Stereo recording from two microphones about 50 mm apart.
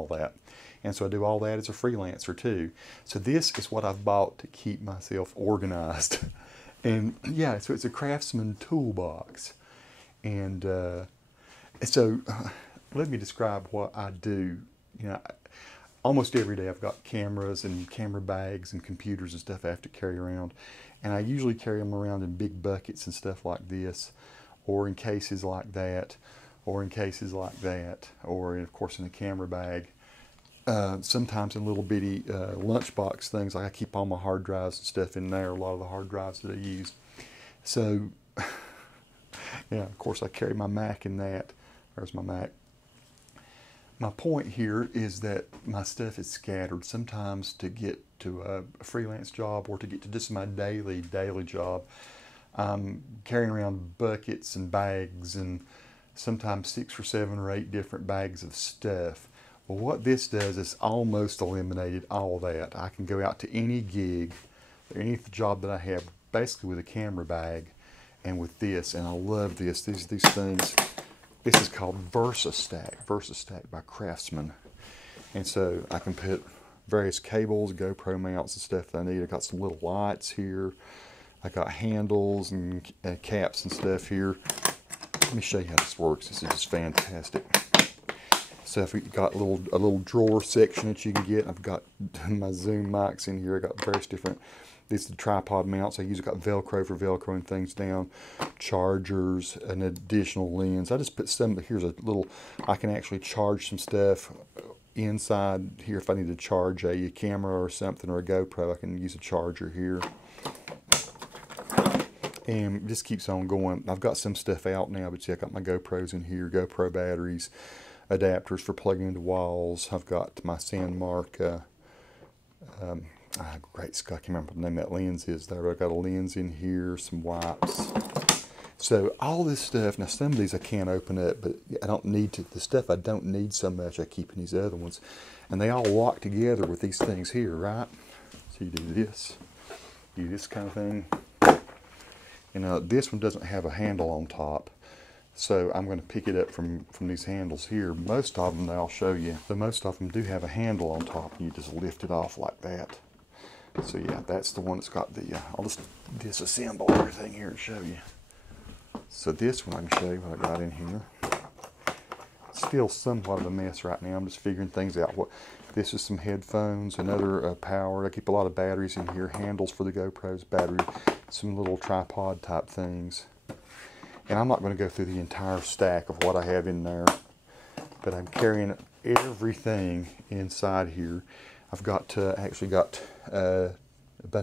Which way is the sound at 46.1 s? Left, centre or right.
Centre.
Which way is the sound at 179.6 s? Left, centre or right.
Centre.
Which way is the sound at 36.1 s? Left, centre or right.
Left.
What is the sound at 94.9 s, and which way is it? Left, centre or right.
Speech, centre.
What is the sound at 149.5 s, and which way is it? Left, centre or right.
Speech, centre.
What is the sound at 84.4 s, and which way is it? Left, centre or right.
Typing, right.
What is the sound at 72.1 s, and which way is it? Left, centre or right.
Speech, centre.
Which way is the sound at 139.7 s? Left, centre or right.
Centre.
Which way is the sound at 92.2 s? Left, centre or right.
Centre.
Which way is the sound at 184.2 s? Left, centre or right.
Left.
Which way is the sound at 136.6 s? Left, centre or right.
Centre.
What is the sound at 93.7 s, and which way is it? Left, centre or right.
Speech, right.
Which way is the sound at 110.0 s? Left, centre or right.
Right.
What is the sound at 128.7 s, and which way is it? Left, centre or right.
Speech, centre.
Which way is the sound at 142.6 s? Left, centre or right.
Centre.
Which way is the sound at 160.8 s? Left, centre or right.
Centre.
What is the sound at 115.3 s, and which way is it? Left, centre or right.
Speech, centre.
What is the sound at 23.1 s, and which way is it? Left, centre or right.
Speech, centre.